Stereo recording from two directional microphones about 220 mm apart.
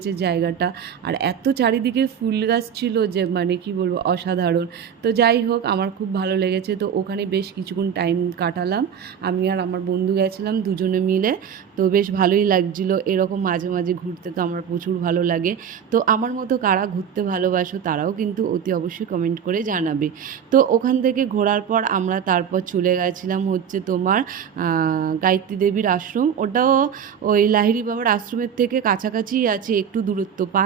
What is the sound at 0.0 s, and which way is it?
A woman's voice, 50° right (ahead or behind).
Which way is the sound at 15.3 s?
40° right (ahead or behind).